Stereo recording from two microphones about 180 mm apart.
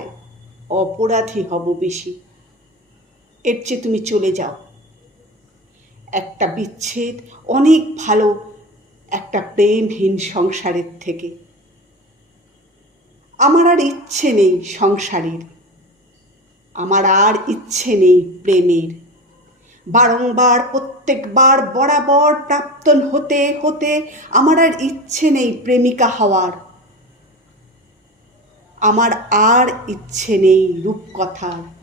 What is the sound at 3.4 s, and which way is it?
A man's voice, 40° right (ahead or behind).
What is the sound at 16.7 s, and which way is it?
A woman's voice, 40° right (ahead or behind).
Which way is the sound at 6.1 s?
45° right (ahead or behind).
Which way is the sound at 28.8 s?
45° right (ahead or behind).